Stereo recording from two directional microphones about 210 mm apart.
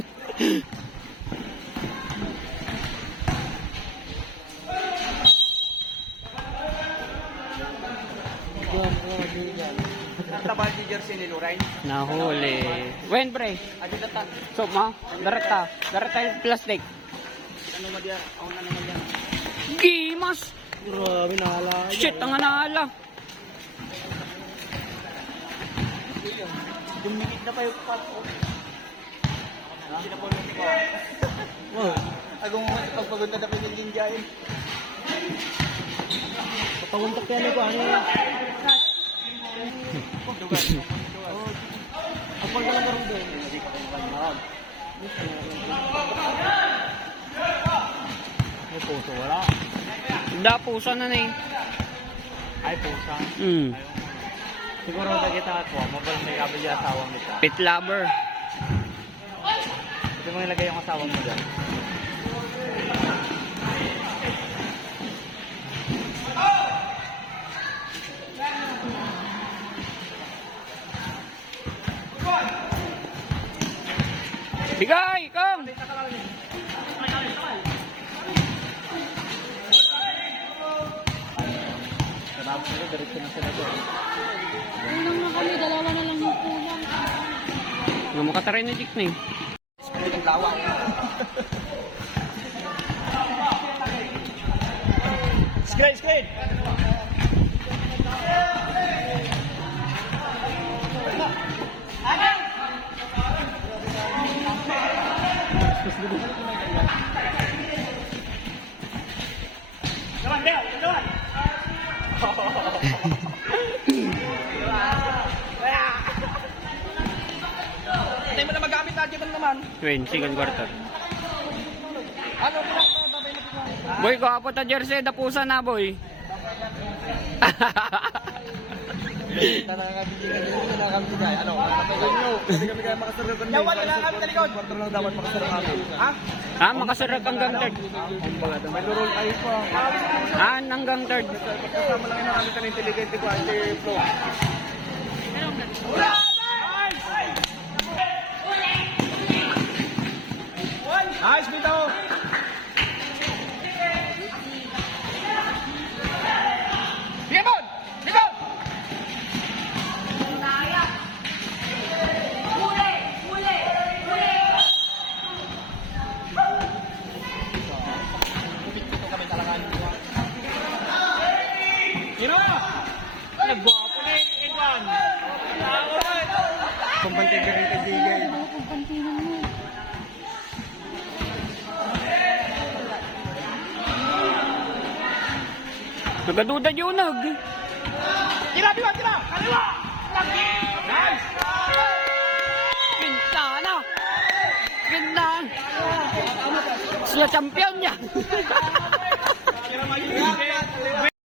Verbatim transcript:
Ang tabal di jersey ni Lorraine. Nahuli. When pre? Adi data. So ma, darata. Darata yung plastic. Ano mo diyan? Ako na naman diyan. Gimas. Grabe nahala. Shit, ang nahala. Dumikit na pa yung pot. Sinapulong ko. Oh, agong mo pagpagod na dapat yung ginjain. Papuntak yan ko ano yan. Apa yang dalam rumah ini? Ini puso wala. Hindi puso na nih. Ay puso. Hmm. Siguro na kita ako, mabal may kabel yung asawa mo ito. Pit lover. Ito mo ilagay yung asawa mo dyan. Bigay, kom! Sarap sila, diretso na sila doon. Unang na kami, dalawa na lang yung kulang. Nga makataray na jik na eh. Spirit ng lawa. Screen, screen! Jalan, Del, jalan. Hindi mo na magamit natin naman. twenty second quarter. Ano ko lang? Boy, ko apo ta jersey, dapusa na boy. Ano? Yawan na lang kami sa likod. Quarter lang dapat makasarap kami. Ha? Ah, makasarap hanggang third. May lurol tayo pa. Ah, hanggang third. Kasama lang yung nakakita ng intelligente ko, anti-flow. Nice, Bito! Libon! Libon! Nagwapo na yung Edwan. Kumpanti ka rin kajigay. Kumpanti na mo. Nagaduda yung nag. Tira, tira, tira! Kaliwa! Lagi! Nice! Quintana! Quintana! Sila champion niya!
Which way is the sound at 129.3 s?
5° right (ahead or behind).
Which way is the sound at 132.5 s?
10° left (ahead or behind).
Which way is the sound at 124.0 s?
5° right (ahead or behind).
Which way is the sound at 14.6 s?
5° right (ahead or behind).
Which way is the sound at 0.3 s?
5° left (ahead or behind).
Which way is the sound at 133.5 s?
20° right (ahead or behind).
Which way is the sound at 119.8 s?
5° left (ahead or behind).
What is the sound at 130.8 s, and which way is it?
Speech, 20° right (ahead or behind).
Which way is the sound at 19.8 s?
Centre (ahead or behind).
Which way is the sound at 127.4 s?
5° right (ahead or behind).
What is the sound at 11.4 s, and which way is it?
Speech, centre (ahead or behind).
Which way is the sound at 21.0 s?
35° right (ahead or behind).